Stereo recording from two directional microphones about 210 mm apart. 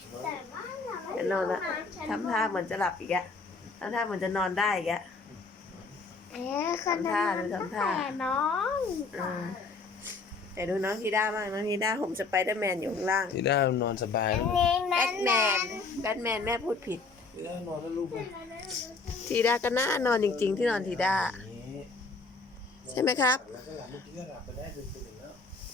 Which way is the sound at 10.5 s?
10° right (ahead or behind).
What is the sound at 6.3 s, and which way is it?
A child's voice, 10° left (ahead or behind).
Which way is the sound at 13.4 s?
55° left (ahead or behind).